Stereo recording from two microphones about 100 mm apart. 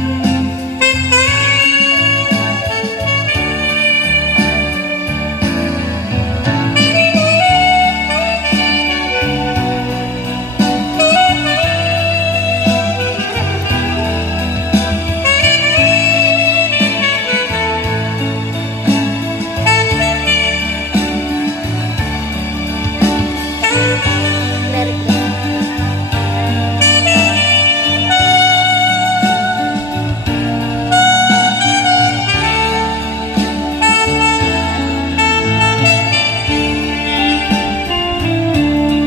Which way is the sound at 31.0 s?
20° right (ahead or behind).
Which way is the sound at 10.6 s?
25° left (ahead or behind).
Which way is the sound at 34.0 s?
30° left (ahead or behind).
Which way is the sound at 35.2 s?
25° right (ahead or behind).